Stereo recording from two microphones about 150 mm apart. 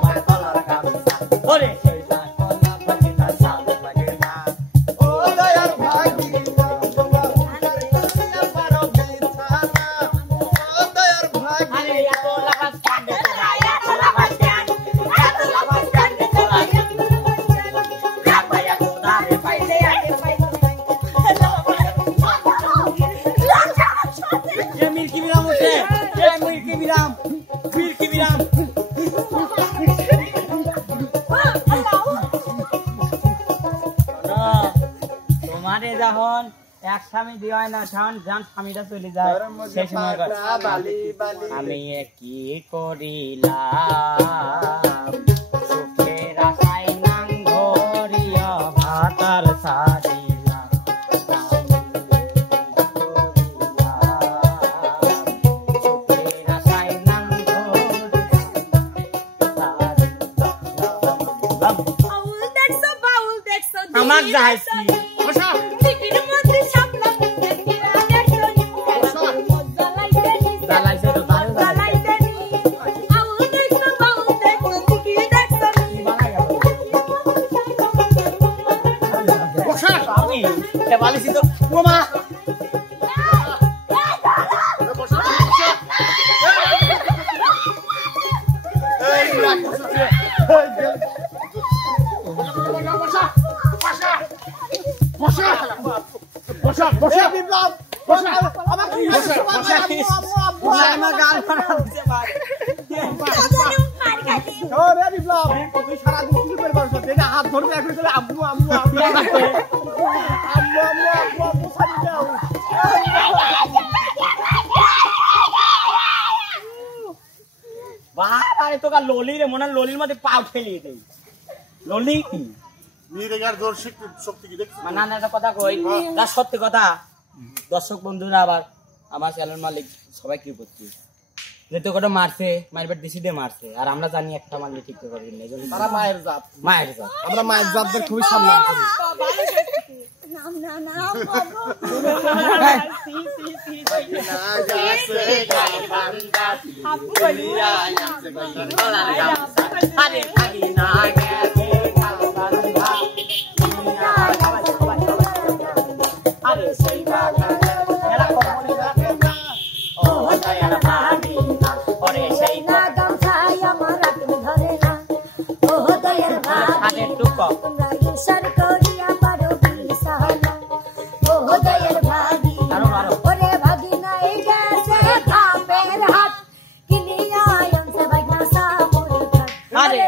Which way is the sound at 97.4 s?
15° right (ahead or behind).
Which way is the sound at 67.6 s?
55° left (ahead or behind).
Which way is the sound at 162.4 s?
20° right (ahead or behind).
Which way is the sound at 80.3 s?
55° left (ahead or behind).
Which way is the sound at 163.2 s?
15° right (ahead or behind).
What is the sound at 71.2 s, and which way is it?
Music, 20° right (ahead or behind).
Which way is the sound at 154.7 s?
45° left (ahead or behind).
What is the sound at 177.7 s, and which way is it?
Music, 40° left (ahead or behind).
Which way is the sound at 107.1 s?
15° right (ahead or behind).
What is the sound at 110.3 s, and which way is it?
Music, 50° left (ahead or behind).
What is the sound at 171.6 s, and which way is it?
Music, 15° right (ahead or behind).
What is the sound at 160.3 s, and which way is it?
Music, 45° left (ahead or behind).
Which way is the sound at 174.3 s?
15° right (ahead or behind).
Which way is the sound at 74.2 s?
45° left (ahead or behind).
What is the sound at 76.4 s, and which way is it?
Music, 45° left (ahead or behind).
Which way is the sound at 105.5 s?
45° left (ahead or behind).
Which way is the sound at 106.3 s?
55° left (ahead or behind).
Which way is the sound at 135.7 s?
20° right (ahead or behind).